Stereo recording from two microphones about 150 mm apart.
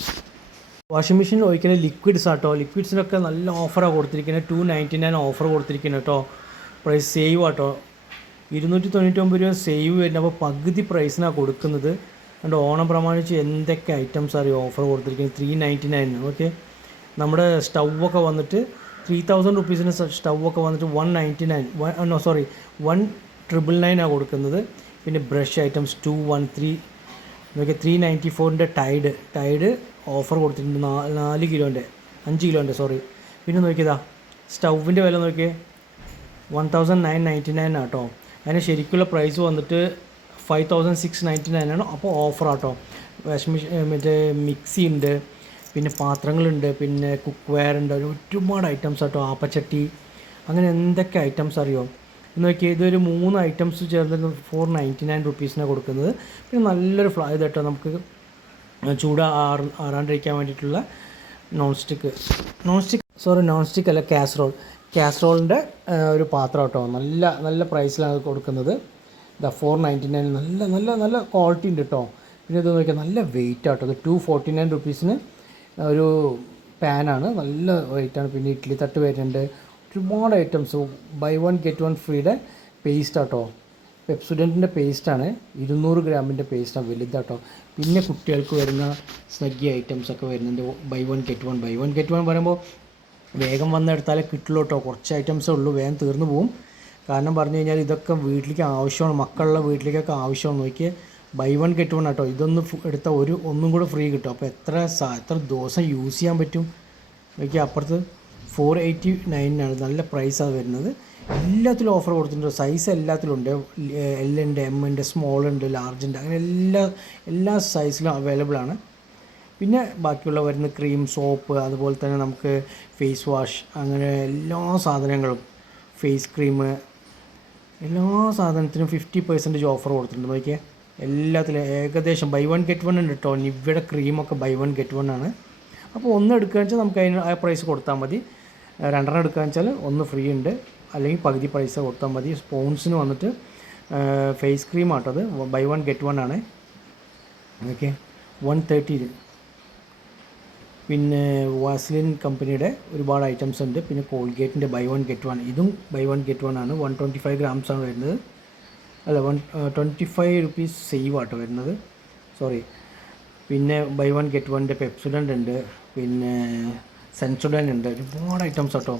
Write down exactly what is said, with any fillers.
Washing machine ഒഴിക്കുന്ന liquids ആട്ടോ. ലിക്വിഡ്സിനൊക്കെ നല്ല ഓഫറാണ് കൊടുത്തിരിക്കുന്നത്. ടു നയൻറ്റി നയൻ ഓഫർ കൊടുത്തിരിക്കുന്നത് കേട്ടോ. പ്രൈസ് സേവ് ആട്ടോ. ഇരുന്നൂറ്റി തൊണ്ണൂറ്റൊമ്പത് രൂപ സേവ് വരുന്നത്. അപ്പോൾ പകുതി പ്രൈസിനാണ് കൊടുക്കുന്നത്. അതുകൊണ്ട് ഓണം പ്രമാണിച്ച് എന്തൊക്കെ ഐറ്റംസ് അറിയോ ഓഫർ കൊടുത്തിരിക്കുന്നത്. Three ninety nine okay. നമ്മുടെ സ്റ്റൗവൊക്കെ വന്നിട്ട് ത്രീ തൗസൻഡ് റുപ്പീസിന് സ്റ്റൗവൊക്കെ വന്നിട്ട് one ninety nine one no sorry one triple നയനാണ് കൊടുക്കുന്നത്. പിന്നെ brush items to one three okay. Three ninety ഫോറിൻ്റെ ടൈഡ് ടൈഡ് ഓഫർ കൊടുത്തിട്ടുണ്ട്. നാല് കിലോൻ്റെ അഞ്ച് കിലോൻ്റെ സോറി. പിന്നെ നോക്കിയതാ സ്റ്റൗവിൻ്റെ വില നോക്കിയേ one thousand nine ninety nine ആട്ടോ. അതിന് ശരിക്കുള്ള പ്രൈസ് വന്നിട്ട് five thousand six ninety nine ആണ്. അപ്പോൾ ഓഫറാട്ടോ. വാഷിംഗ് മെഷീൻ മറ്റേ മിക്സി ഉണ്ട്, പിന്നെ പാത്രങ്ങളുണ്ട്, പിന്നെ കുക്ക് വെയർ ഉണ്ട്, ഒരുപാട് ഐറ്റംസ് ആട്ടോ. ആപ്പച്ചട്ടി അങ്ങനെ എന്തൊക്കെ ഐറ്റംസ് അറിയോ എന്ന് നോക്കിയാൽ ഇതൊരു മൂന്ന് ഐറ്റംസ് ചേർന്നിട്ട് ഫോർ നയൻറ്റി നയൻ റുപ്പീസിനാണ് കൊടുക്കുന്നത്. പിന്നെ നല്ലൊരു ഫ്ലാ ഇതാട്ടോ നമുക്ക് ചൂട് ആറ് ആറാണ്ടിരിക്കാൻ വേണ്ടിയിട്ടുള്ള non stick non stick sorry non stick അല്ല കാസറോൾ കാസറോളിൻ്റെ ഒരു പാത്രം കേട്ടോ. നല്ല നല്ല പ്രൈസിലാണ് കൊടുക്കുന്നത്. ഇതാ ഫോർ നയൻറ്റി നയൻ നല്ല നല്ല നല്ല ക്വാളിറ്റി ഉണ്ട് കേട്ടോ. പിന്നെ ഇത് നോക്കിയാൽ നല്ല വെയിറ്റ് ആട്ടോ. ഇത് ടു ഫോർട്ടി നയൻ റുപ്പീസിന് ഒരു പാനാണ്, നല്ല വെയിറ്റാണ്. പിന്നെ ഇഡ്ഡലി തട്ട് വരുന്നുണ്ട്, ഒരുപാട് items. By one get one ഫ്രീയുടെ paste ആട്ടോ. പെപ്സുഡൻറ്റിൻ്റെ പേസ്റ്റാണ്, ഇരുന്നൂറ് ഗ്രാമിൻ്റെ പേസ്റ്റാണ്, വലുതാട്ടോ. പിന്നെ കുട്ടികൾക്ക് വരുന്ന സ്നഗ്ഗി ഐറ്റംസൊക്കെ വരുന്നുണ്ട്. By one get one by one get one പറയുമ്പോൾ വേഗം വന്നെടുത്താലേ കിട്ടുള്ളൂ കേട്ടോ. കുറച്ച് ഐറ്റംസേ ഉള്ളൂ, വേഗം തീർന്നു പോവും. കാരണം പറഞ്ഞു കഴിഞ്ഞാൽ ഇതൊക്കെ വീട്ടിലേക്ക് ആവശ്യമാണ്, മക്കളുള്ള വീട്ടിലേക്കൊക്കെ ആവശ്യമാണ്. നോക്കിയാൽ ബൈ വൺ ഗെറ്റ് വൺ കേട്ടോ. ഇതൊന്ന് എടുത്താൽ ഒരു ഒന്നും കൂടെ ഫ്രീ കിട്ടും. അപ്പോൾ എത്ര എത്ര ദിവസം യൂസ് ചെയ്യാൻ പറ്റും നോക്കിയാൽ. അപ്പുറത്ത് ഫോർ എയ്റ്റി നയനാണ്, നല്ല പ്രൈസാണ് വരുന്നത്. എല്ലാത്തിലും ഓഫർ കൊടുത്തിട്ടുണ്ട്. സൈസ് എല്ലാത്തിലും ഉണ്ട്. എൽ ഉണ്ട്, എം ഉണ്ട്, സ്മോൾ ഉണ്ട്, ലാർജ് ഉണ്ട്, അങ്ങനെ എല്ലാ എല്ലാ സൈസിലും അവൈലബിൾ ആണ്. പിന്നെ ബാക്കിയുള്ള വരുന്ന ക്രീം, സോപ്പ്, അതുപോലെ തന്നെ നമുക്ക് ഫേസ് വാഷ്, അങ്ങനെ എല്ലാ സാധനങ്ങളും, ഫേസ് ക്രീം, എല്ലാ സാധനത്തിനും ഫിഫ്റ്റി പെർസെൻറ്റേജ് ഓഫർ കൊടുത്തിട്ടുണ്ട്. നോക്കിയാൽ എല്ലാത്തിലും ഏകദേശം ബൈ വൺ ഗെറ്റ് വൺ ഉണ്ട് കേട്ടോ. നിവ്യയുടെ ക്രീമൊക്കെ ബൈ വൺ ഗെറ്റ് വൺ ആണ്. അപ്പോൾ ഒന്ന് എടുക്കുകയെന്ന് വെച്ചാൽ നമുക്ക് അതിന് ആ പ്രൈസ് കൊടുത്താൽ മതി. രണ്ടെണ്ണം എടുക്കുകയെന്ന് വെച്ചാൽ ഒന്ന് ഫ്രീ ഉണ്ട്, അല്ലെങ്കിൽ പകുതി പൈസ കൊടുത്താൽ മതി. സ്പോൺസിന് വന്നിട്ട് face cream ആട്ടത് by one get one ആണ്. Okay, one thirty. പിന്നെ വാസ്ലിൻ കമ്പനിയുടെ ഒരുപാട് ഐറ്റംസ് ഉണ്ട്. പിന്നെ കോൾഗേറ്റിൻ്റെ ബൈ വൺ ഗെറ്റ് വൺ, ഇതും ബൈ വൺ ഗെറ്റ് വൺ ആണ്. വൺ ട്വൻറ്റി ഫൈവ് ഗ്രാംസാണ് വരുന്നത്. അല്ല, one twenty five rupees save ആട്ടോ വരുന്നത്, സോറി. പിന്നെ ബൈ വൺ ഗെറ്റ് വണ്ണിൻ്റെ പെപ്സുഡൻ്റ് ഉണ്ട്, പിന്നെ സെൻസോഡൻ ഉണ്ട്, ഒരുപാട് ഐറ്റംസ് ആട്ടോ.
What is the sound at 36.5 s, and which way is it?
Speech, 15° right (ahead or behind).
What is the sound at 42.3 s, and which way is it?
Speech, 20° right (ahead or behind).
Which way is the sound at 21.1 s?
20° right (ahead or behind).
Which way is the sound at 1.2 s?
20° right (ahead or behind).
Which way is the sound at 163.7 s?
10° right (ahead or behind).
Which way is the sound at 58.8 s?
15° right (ahead or behind).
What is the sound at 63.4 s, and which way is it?
Speech, 20° right (ahead or behind).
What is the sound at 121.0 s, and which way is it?
A woman's voice, 25° right (ahead or behind).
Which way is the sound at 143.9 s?
10° right (ahead or behind).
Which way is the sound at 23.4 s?
20° right (ahead or behind).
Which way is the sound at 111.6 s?
10° right (ahead or behind).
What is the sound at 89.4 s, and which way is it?
Speech, 15° right (ahead or behind).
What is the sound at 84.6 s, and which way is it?
Speech, 20° right (ahead or behind).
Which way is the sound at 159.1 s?
15° right (ahead or behind).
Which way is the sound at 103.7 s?
10° right (ahead or behind).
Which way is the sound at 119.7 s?
15° right (ahead or behind).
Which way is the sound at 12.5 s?
20° right (ahead or behind).